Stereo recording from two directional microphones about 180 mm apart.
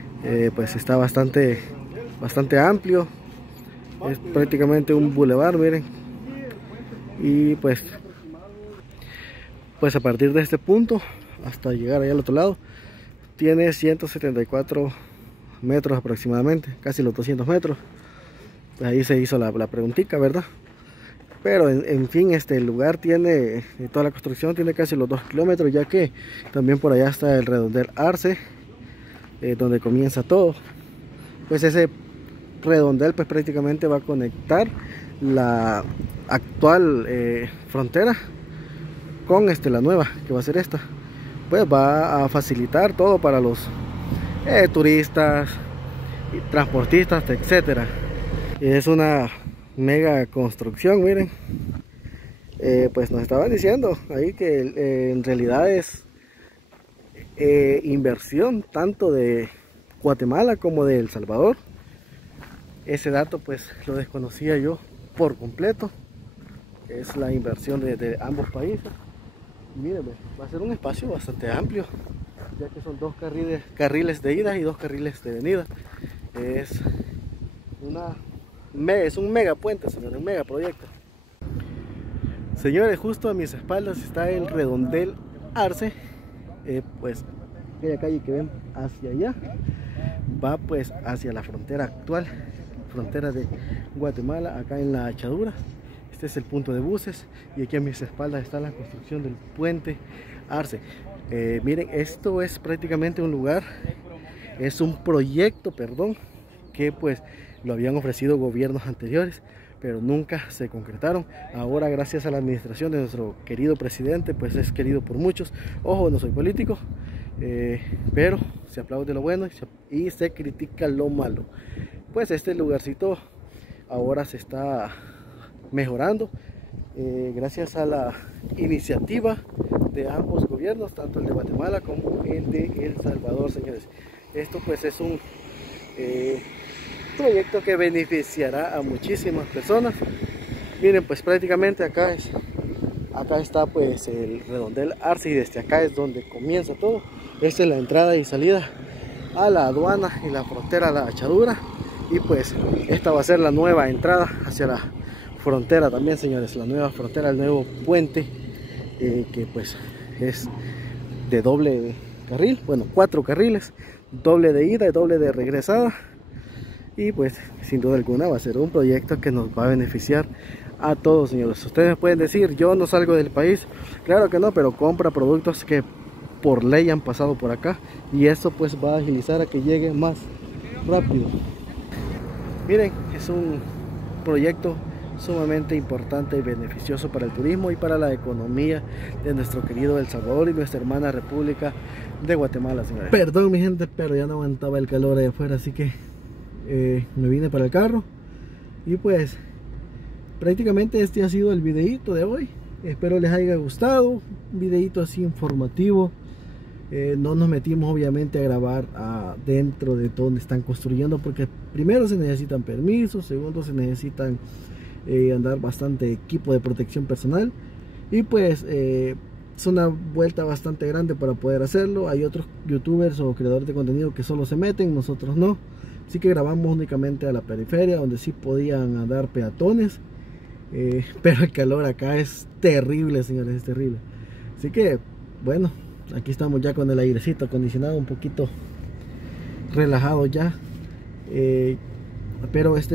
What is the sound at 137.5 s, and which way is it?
Speech, 10° right (ahead or behind).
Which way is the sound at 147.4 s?
50° right (ahead or behind).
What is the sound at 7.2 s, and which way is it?
Speech, 15° right (ahead or behind).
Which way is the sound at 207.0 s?
10° right (ahead or behind).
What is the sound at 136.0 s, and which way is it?
Speech, 60° right (ahead or behind).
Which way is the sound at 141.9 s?
25° right (ahead or behind).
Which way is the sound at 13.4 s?
15° right (ahead or behind).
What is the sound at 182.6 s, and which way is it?
Speech, centre (ahead or behind).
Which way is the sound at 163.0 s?
10° right (ahead or behind).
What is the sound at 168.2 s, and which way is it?
Speech, 25° right (ahead or behind).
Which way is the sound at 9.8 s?
10° right (ahead or behind).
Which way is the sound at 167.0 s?
10° right (ahead or behind).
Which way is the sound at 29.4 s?
10° right (ahead or behind).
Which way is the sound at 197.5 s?
10° right (ahead or behind).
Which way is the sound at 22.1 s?
20° right (ahead or behind).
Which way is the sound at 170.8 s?
Centre (ahead or behind).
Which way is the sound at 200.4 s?
10° right (ahead or behind).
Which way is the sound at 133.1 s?
5° right (ahead or behind).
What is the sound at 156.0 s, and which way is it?
Speech, 35° right (ahead or behind).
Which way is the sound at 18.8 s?
5° right (ahead or behind).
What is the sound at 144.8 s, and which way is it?
Speech, 10° right (ahead or behind).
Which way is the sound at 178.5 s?
30° right (ahead or behind).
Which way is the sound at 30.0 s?
20° right (ahead or behind).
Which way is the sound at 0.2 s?
15° right (ahead or behind).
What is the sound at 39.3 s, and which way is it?
Speech, 15° right (ahead or behind).